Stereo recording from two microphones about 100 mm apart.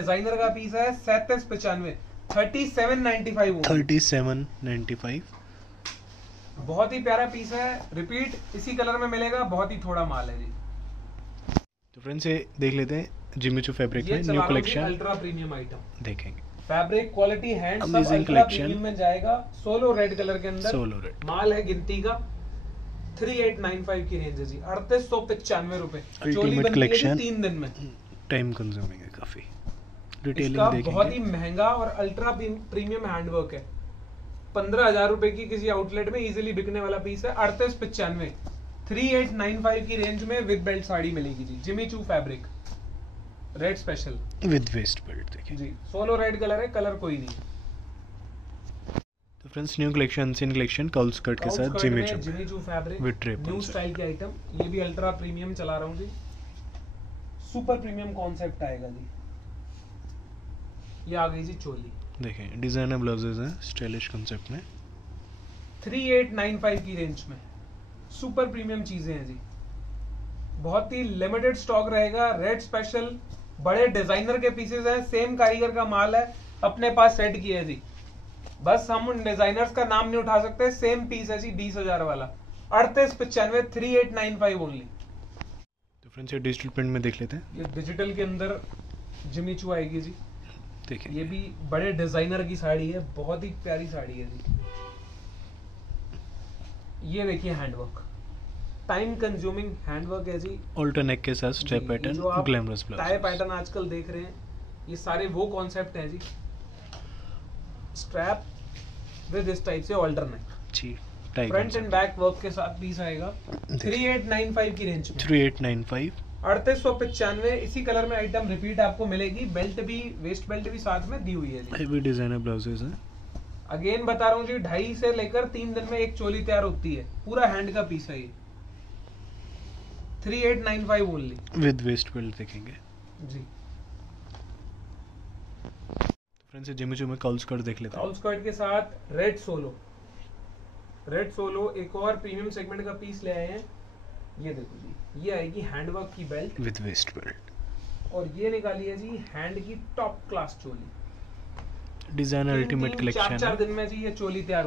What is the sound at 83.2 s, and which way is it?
A man's voice, 10° left (ahead or behind).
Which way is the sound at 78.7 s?
5° left (ahead or behind).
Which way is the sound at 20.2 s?
5° left (ahead or behind).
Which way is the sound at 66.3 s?
10° left (ahead or behind).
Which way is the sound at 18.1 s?
Centre (ahead or behind).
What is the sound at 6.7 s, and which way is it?
A man's voice, centre (ahead or behind).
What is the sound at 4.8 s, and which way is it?
Speech, 10° left (ahead or behind).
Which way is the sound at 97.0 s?
10° left (ahead or behind).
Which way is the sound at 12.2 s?
20° left (ahead or behind).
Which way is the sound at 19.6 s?
15° left (ahead or behind).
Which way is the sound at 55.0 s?
45° left (ahead or behind).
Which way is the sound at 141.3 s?
15° left (ahead or behind).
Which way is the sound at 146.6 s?
20° left (ahead or behind).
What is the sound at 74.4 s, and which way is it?
A man's voice, 5° right (ahead or behind).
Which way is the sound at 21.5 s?
50° left (ahead or behind).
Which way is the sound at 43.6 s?
15° right (ahead or behind).